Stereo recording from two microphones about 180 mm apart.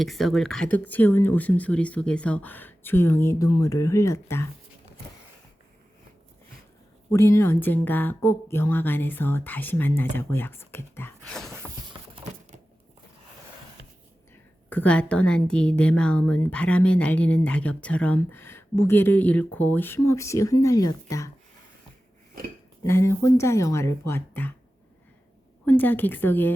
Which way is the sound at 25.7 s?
10° left (ahead or behind).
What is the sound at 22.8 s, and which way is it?
A woman's voice, 15° left (ahead or behind).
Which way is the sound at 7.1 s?
15° left (ahead or behind).